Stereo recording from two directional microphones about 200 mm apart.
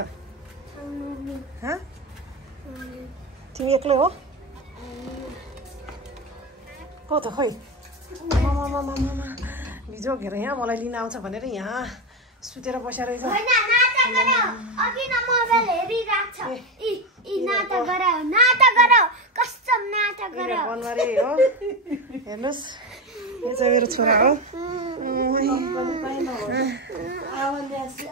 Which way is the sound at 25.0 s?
45° right (ahead or behind).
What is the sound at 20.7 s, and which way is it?
A woman's voice, 5° right (ahead or behind).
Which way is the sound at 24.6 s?
25° right (ahead or behind).